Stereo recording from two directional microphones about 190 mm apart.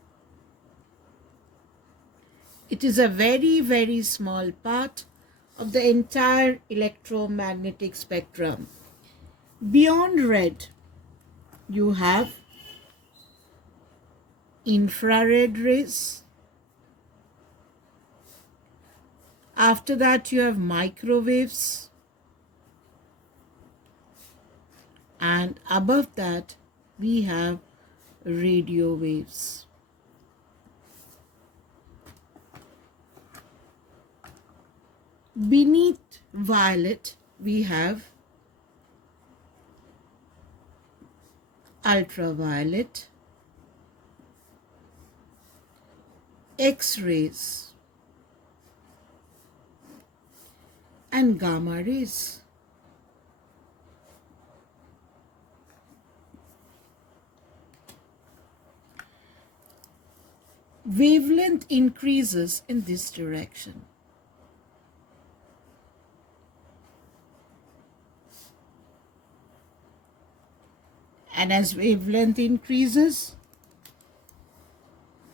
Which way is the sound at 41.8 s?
50° right (ahead or behind).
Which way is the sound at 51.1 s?
50° right (ahead or behind).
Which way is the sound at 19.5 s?
45° right (ahead or behind).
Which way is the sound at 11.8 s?
30° right (ahead or behind).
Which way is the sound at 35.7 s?
30° right (ahead or behind).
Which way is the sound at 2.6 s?
45° right (ahead or behind).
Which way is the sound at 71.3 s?
45° right (ahead or behind).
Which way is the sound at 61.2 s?
45° right (ahead or behind).